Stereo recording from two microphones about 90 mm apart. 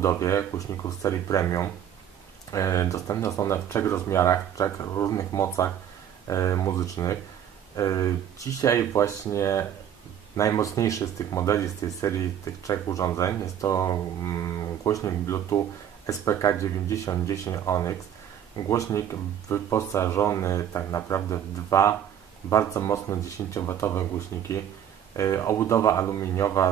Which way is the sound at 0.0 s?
35° left (ahead or behind).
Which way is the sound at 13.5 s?
40° left (ahead or behind).